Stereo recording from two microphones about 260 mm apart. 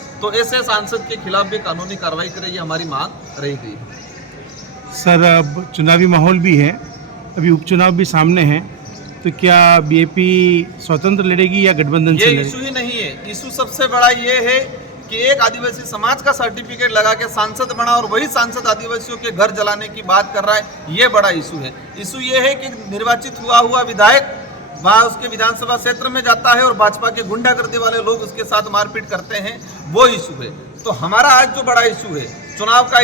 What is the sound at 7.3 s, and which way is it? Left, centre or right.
Speech, right.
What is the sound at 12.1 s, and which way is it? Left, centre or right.
A man's voice, centre.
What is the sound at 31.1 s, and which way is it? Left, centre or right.
A man's voice, centre.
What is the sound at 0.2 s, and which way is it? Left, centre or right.
A man's voice, centre.